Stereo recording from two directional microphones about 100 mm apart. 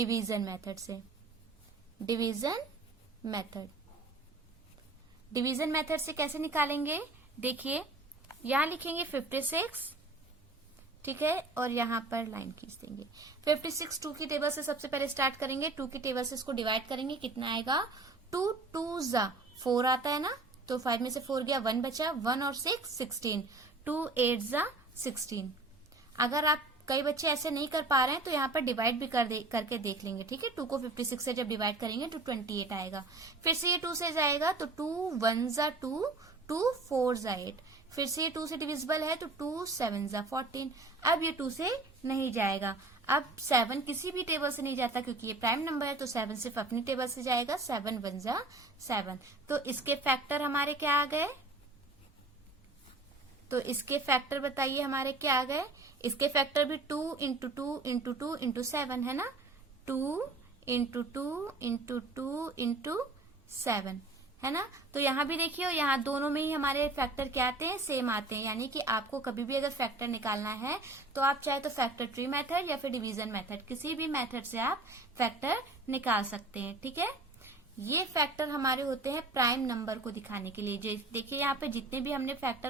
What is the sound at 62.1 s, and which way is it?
A woman's voice, 25° right (ahead or behind).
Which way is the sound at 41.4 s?
30° right (ahead or behind).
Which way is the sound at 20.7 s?
40° right (ahead or behind).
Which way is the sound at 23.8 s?
15° right (ahead or behind).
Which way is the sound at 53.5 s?
25° right (ahead or behind).